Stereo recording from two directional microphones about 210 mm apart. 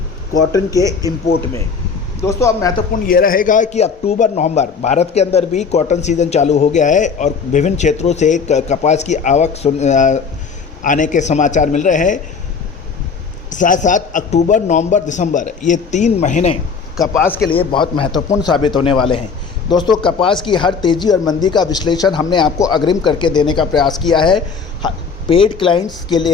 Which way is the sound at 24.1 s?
20° left (ahead or behind).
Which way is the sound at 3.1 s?
45° left (ahead or behind).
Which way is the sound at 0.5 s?
15° left (ahead or behind).